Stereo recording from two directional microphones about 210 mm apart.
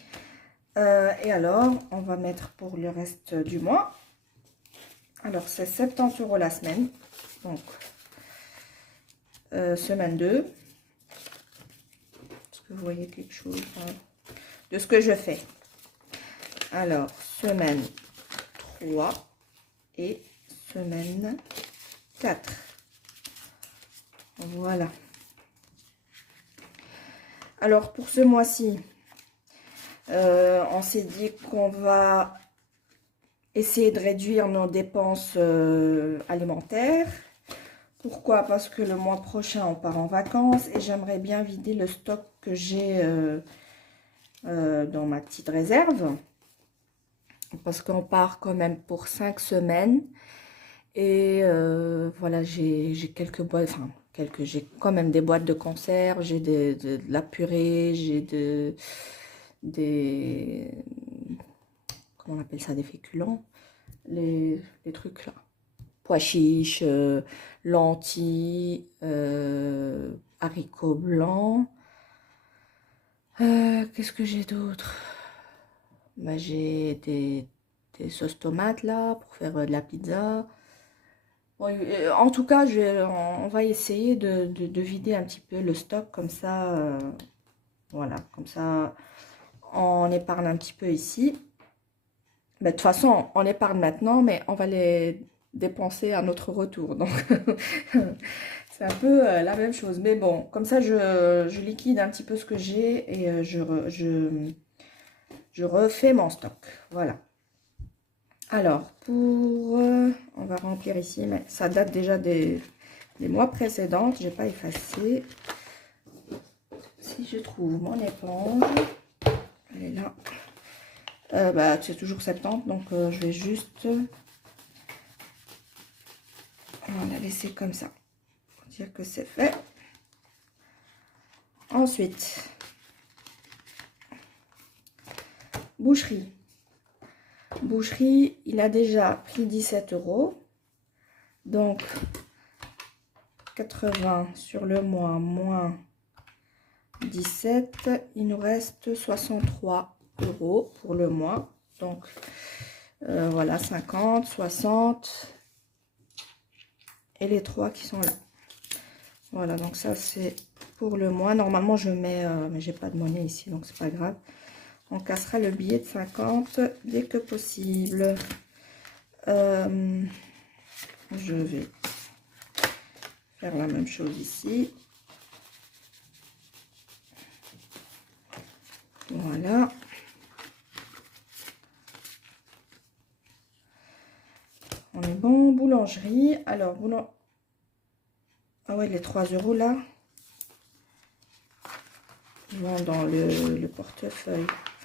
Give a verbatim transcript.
Euh, et alors, on va mettre pour le reste du mois. Alors, c'est soixante-dix euros la semaine. Donc, euh, semaine deux. Est-ce que vous voyez quelque chose hein, de ce que je fais? Alors, semaine trois et semaine quatre. Voilà. Alors, pour ce mois-ci, euh, on s'est dit qu'on va essayer de réduire nos dépenses euh, alimentaires. Pourquoi? Parce que le mois prochain, on part en vacances et j'aimerais bien vider le stock que j'ai euh, euh, dans ma petite réserve. Parce qu'on part quand même pour cinq semaines. Et euh, voilà, j'ai quelques boîtes, enfin, quelques, j'ai quand même des boîtes de conserve, j'ai de, de, de la purée, j'ai de, des, comment on appelle ça, des féculents, les, les trucs là, pois chiches, euh, lentilles, euh, haricots blancs, euh, qu'est-ce que j'ai d'autre? Bah, j'ai des, des sauces tomates là, pour faire de la pizza. En tout cas, je vais, on va essayer de, de, de vider un petit peu le stock, comme ça, euh, voilà, comme ça, on épargne un petit peu ici. Mais de toute façon, on épargne maintenant, mais on va les dépenser à notre retour. Donc, c'est un peu euh, la même chose. Mais bon, comme ça, je, je liquide un petit peu ce que j'ai et euh, je, je, je refais mon stock. Voilà. Alors, pour... Euh, on va remplir ici, mais ça date déjà des, des mois précédents. Je n'ai pas effacé. Si je trouve mon éponge, elle est là. Euh, bah, c'est toujours soixante-dix, donc euh, je vais juste... On va la laisser comme ça. Pour dire que c'est fait. Ensuite, boucherie. Boucherie, il a déjà pris dix-sept euros. Donc, quatre-vingts sur le mois moins dix-sept. Il nous reste soixante-trois euros pour le mois. Donc, euh, voilà, cinquante, soixante. Et les trois qui sont là. Voilà, donc ça, c'est pour le mois. Normalement, je mets... Euh, mais j'ai pas de monnaie ici, donc c'est pas grave. On cassera le billet de cinquante dès que possible. Euh, je vais faire la même chose ici. Voilà. On est bon. Boulangerie. Alors, boulang... Ah ouais, les trois euros là. Ils vont dans le, le portefeuille.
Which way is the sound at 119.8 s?
40° left (ahead or behind).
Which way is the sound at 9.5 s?
45° left (ahead or behind).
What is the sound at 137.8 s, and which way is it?
Speech, 45° left (ahead or behind).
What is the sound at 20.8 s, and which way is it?
Speech, 45° left (ahead or behind).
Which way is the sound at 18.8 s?
65° left (ahead or behind).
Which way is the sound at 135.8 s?
45° left (ahead or behind).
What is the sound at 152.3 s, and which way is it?
Speech, 45° left (ahead or behind).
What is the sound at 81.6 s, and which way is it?
Speech, 55° left (ahead or behind).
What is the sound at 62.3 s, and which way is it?
Speech, 50° left (ahead or behind).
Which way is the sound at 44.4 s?
45° left (ahead or behind).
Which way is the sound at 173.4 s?
40° left (ahead or behind).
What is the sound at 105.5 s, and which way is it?
A woman's voice, 50° left (ahead or behind).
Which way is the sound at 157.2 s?
40° left (ahead or behind).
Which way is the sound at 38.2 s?
50° left (ahead or behind).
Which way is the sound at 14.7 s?
45° left (ahead or behind).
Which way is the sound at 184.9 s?
45° left (ahead or behind).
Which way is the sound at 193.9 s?
45° left (ahead or behind).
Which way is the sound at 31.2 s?
45° left (ahead or behind).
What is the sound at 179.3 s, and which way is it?
Speech, 45° left (ahead or behind).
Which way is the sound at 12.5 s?
40° left (ahead or behind).